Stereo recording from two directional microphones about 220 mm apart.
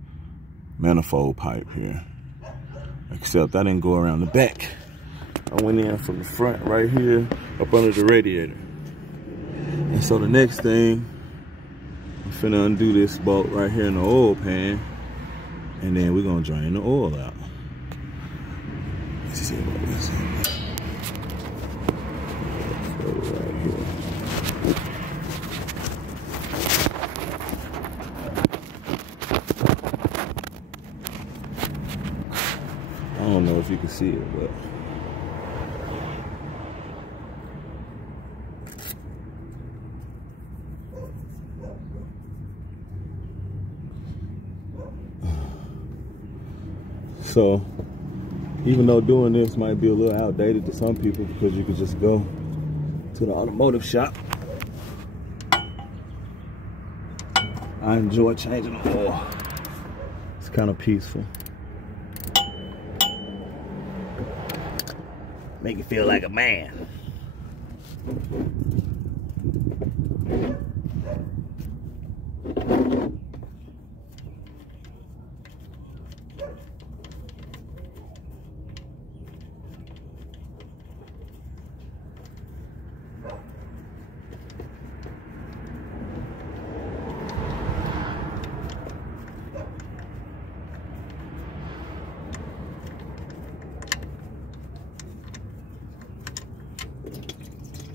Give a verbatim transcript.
manifold pipe here. Except I didn't go around the back. I went in from the front right here up under the radiator. And so the next thing, I'm finna undo this bolt right here in the oil pan, and then we're gonna drain the oil out. Let's see what this is. Right here. I don't know if you can see it, but so even though doing this might be a little outdated to some people, because you could just go to the automotive shop, I enjoy changing the oil. It's kind of peaceful. Make you feel like a man.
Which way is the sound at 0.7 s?
35° right (ahead or behind).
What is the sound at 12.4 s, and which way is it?
Speech, 10° right (ahead or behind).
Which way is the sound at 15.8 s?
15° right (ahead or behind).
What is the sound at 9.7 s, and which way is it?
Vehicle, 30° right (ahead or behind).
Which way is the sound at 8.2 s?
50° right (ahead or behind).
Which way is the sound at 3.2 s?
30° right (ahead or behind).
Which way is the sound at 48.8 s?
20° left (ahead or behind).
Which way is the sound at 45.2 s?
35° left (ahead or behind).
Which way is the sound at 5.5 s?
20° right (ahead or behind).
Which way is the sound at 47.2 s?
30° left (ahead or behind).